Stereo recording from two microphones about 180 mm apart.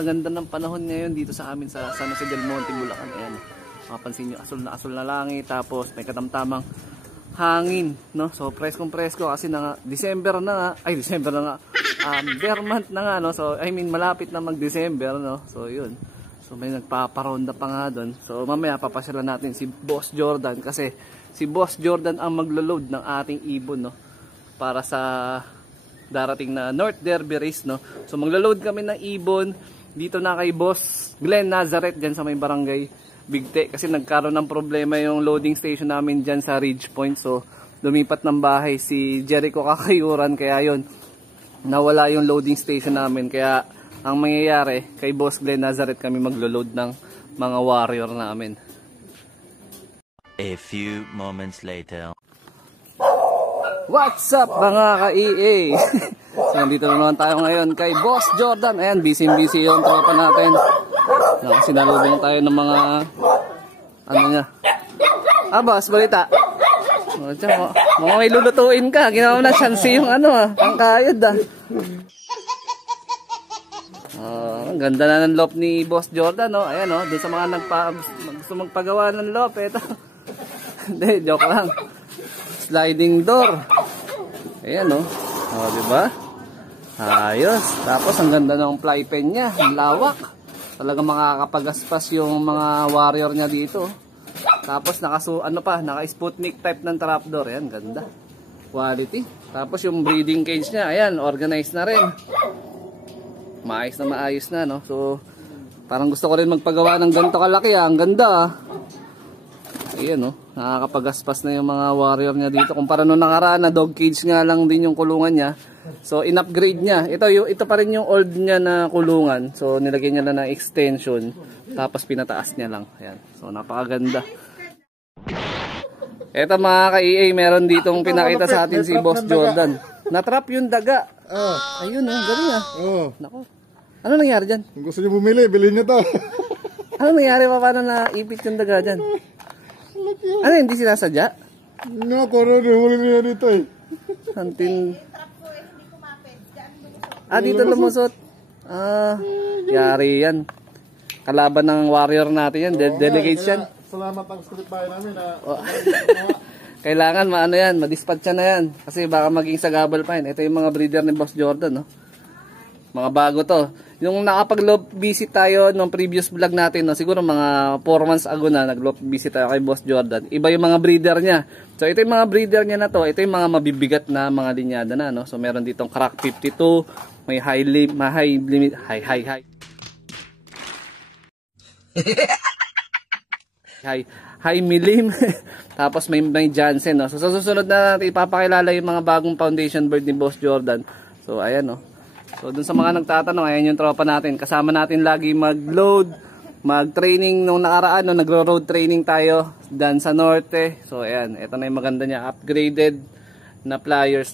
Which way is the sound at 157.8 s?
15° right (ahead or behind).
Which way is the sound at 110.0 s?
30° right (ahead or behind).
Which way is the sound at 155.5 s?
Centre (ahead or behind).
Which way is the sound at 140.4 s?
15° right (ahead or behind).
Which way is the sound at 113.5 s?
20° right (ahead or behind).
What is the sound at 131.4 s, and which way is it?
Speech, centre (ahead or behind).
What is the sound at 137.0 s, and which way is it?
Speech, 20° right (ahead or behind).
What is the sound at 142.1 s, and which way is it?
Speech, 55° right (ahead or behind).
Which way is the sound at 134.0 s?
20° right (ahead or behind).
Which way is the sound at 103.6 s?
Centre (ahead or behind).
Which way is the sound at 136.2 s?
40° right (ahead or behind).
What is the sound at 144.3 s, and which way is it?
A woman's voice, 20° right (ahead or behind).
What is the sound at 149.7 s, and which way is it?
Speech, 15° right (ahead or behind).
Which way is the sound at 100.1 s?
5° right (ahead or behind).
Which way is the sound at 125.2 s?
Centre (ahead or behind).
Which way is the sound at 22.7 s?
10° right (ahead or behind).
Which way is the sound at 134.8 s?
50° right (ahead or behind).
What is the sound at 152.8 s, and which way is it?
Speech, 10° right (ahead or behind).